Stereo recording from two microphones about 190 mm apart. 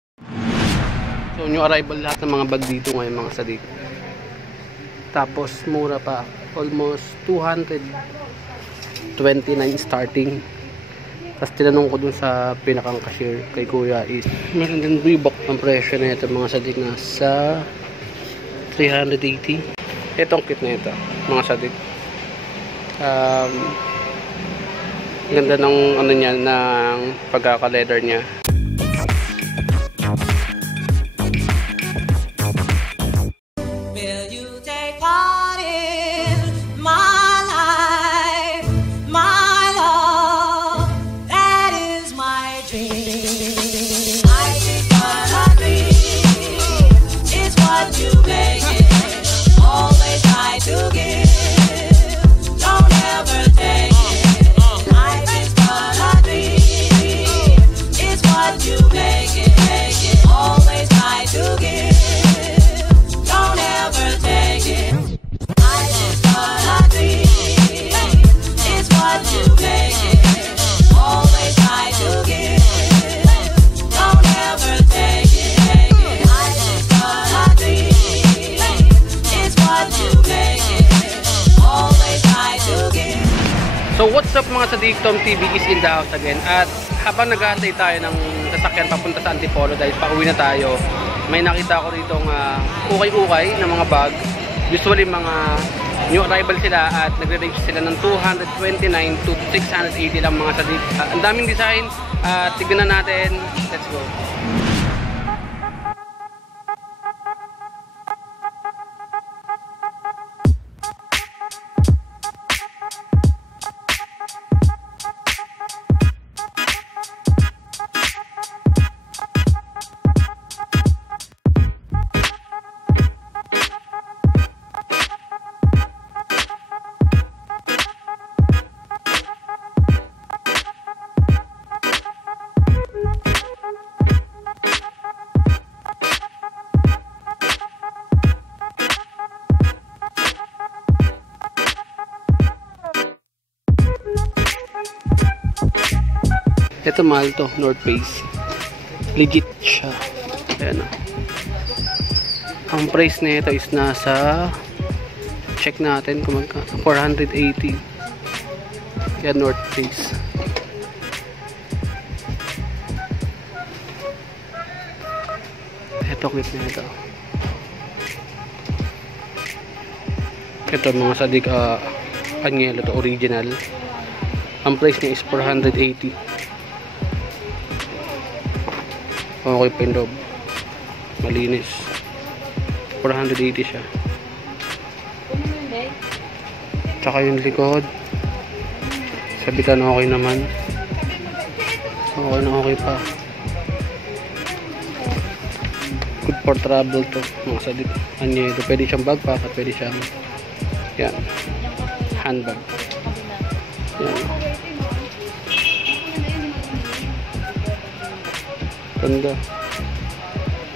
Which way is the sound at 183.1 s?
5° right (ahead or behind).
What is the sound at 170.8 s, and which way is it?
Speech, 5° right (ahead or behind).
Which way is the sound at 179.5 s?
20° right (ahead or behind).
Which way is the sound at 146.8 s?
20° right (ahead or behind).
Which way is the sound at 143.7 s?
Centre (ahead or behind).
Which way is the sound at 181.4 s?
5° right (ahead or behind).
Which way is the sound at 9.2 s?
15° right (ahead or behind).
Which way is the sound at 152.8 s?
5° right (ahead or behind).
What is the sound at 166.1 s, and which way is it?
Speech, 5° right (ahead or behind).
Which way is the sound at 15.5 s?
20° right (ahead or behind).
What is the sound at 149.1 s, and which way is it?
Speech, 40° right (ahead or behind).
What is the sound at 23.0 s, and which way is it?
A man's voice, 20° right (ahead or behind).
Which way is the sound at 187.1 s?
10° right (ahead or behind).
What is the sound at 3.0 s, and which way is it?
Speech, 10° right (ahead or behind).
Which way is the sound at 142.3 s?
Centre (ahead or behind).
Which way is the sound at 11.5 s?
20° right (ahead or behind).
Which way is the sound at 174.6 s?
20° right (ahead or behind).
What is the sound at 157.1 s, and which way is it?
Speech, 10° right (ahead or behind).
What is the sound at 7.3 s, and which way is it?
Speech, 15° right (ahead or behind).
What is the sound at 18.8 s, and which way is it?
Speech, 5° right (ahead or behind).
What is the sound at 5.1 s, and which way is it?
Speech, 5° right (ahead or behind).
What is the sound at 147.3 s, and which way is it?
Speech, 35° right (ahead or behind).